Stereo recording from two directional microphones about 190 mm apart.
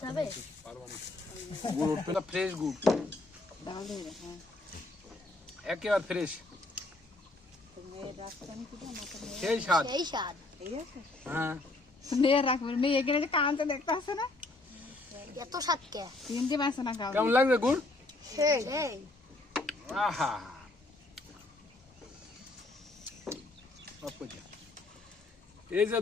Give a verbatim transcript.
যাবে পারবো না গুড় উঠবে না ফ্রেশ গুড় ডাল দিয়ে হ্যাঁ একেবারে ফ্রেশ তুমি রাখছনি কি না সেই স্বাদ সেই স্বাদ হ্যাঁ নে রাখবেন মে এখানে কাঁচা দেখতে আছে না এত স্বাদ কে তিনটি মাছ না খাও কেমন লাগবে গুড় সেই সেই আহা বাপ এই যে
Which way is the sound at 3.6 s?
20° left (ahead or behind).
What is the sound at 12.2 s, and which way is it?
Speech, 30° left (ahead or behind).